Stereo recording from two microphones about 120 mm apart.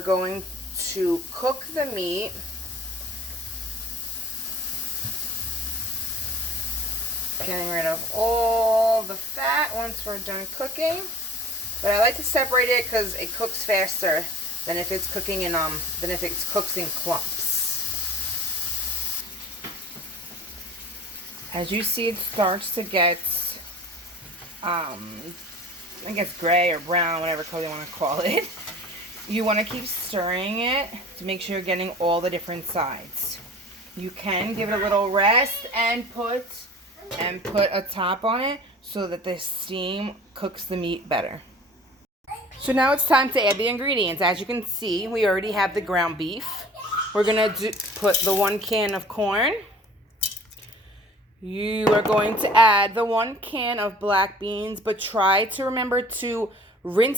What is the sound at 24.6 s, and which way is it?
Speech, 45° right (ahead or behind).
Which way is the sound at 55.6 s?
30° right (ahead or behind).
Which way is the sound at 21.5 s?
45° right (ahead or behind).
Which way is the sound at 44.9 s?
Centre (ahead or behind).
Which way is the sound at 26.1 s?
55° right (ahead or behind).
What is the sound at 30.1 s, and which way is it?
Speech, 50° right (ahead or behind).